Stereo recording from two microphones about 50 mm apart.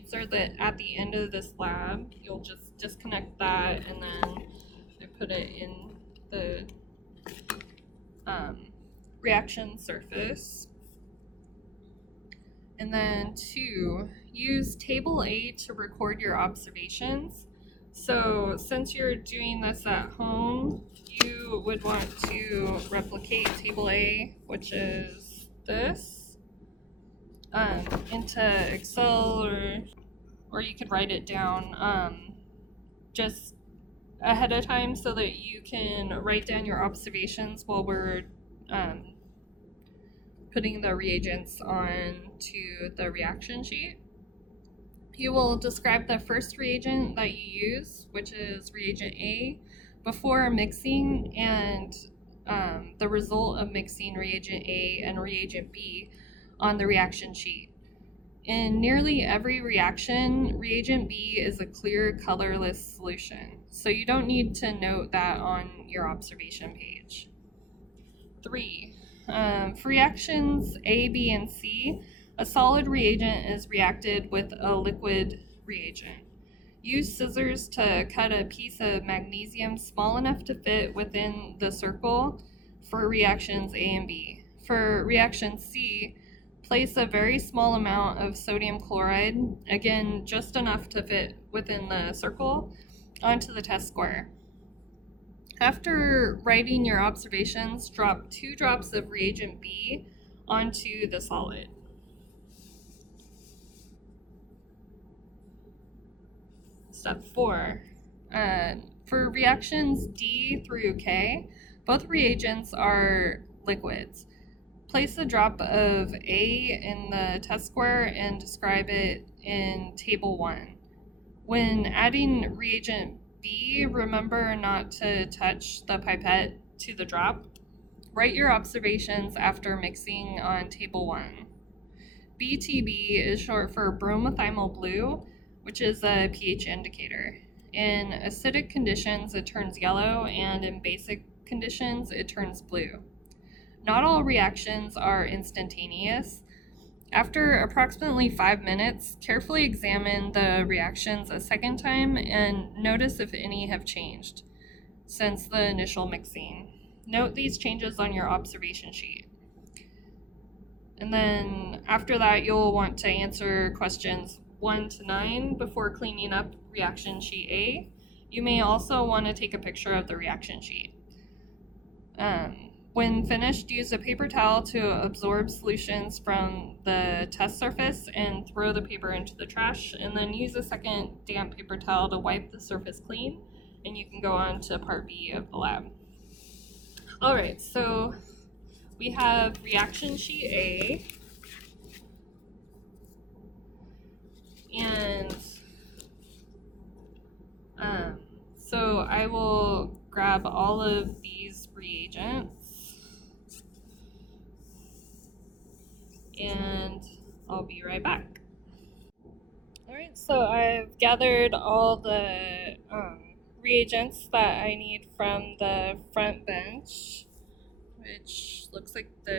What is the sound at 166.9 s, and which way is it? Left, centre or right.
Speech, right.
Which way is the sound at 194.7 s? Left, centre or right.
Right.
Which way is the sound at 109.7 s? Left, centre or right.
Right.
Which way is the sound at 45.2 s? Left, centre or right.
Right.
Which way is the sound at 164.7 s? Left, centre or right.
Right.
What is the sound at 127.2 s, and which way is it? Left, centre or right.
A woman's voice, right.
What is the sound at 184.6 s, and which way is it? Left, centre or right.
A woman's voice, right.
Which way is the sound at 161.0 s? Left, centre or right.
Right.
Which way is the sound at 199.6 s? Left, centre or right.
Right.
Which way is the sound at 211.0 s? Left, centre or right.
Right.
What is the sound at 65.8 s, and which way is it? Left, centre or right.
A woman's voice, right.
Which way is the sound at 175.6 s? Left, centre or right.
Right.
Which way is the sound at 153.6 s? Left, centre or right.
Right.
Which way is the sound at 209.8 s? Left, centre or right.
Right.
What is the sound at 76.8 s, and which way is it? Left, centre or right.
A woman's voice, right.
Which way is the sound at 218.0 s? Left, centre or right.
Right.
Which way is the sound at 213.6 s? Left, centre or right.
Right.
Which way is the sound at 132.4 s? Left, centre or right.
Right.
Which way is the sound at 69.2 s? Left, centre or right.
Right.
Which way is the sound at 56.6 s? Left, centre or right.
Right.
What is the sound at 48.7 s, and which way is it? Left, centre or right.
A woman's voice, right.